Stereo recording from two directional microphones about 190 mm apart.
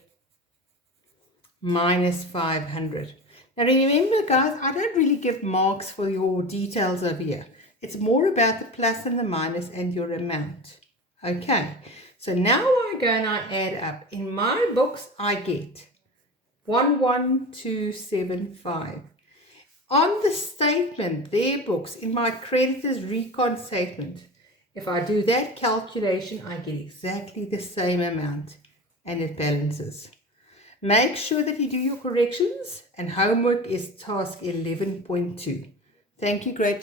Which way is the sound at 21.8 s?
30° left (ahead or behind).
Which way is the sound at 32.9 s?
35° left (ahead or behind).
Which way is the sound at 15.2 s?
30° left (ahead or behind).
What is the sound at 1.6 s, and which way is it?
A woman's voice, 30° left (ahead or behind).